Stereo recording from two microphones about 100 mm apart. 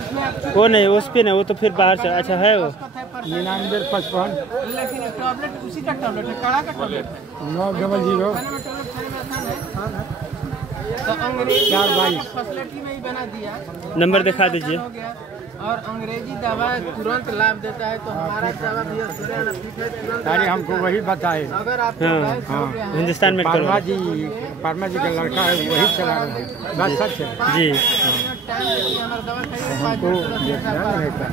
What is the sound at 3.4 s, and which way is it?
Speech, 5° left (ahead or behind).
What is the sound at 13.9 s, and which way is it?
A man's voice, 90° left.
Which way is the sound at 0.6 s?
55° left (ahead or behind).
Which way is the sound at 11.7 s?
10° left (ahead or behind).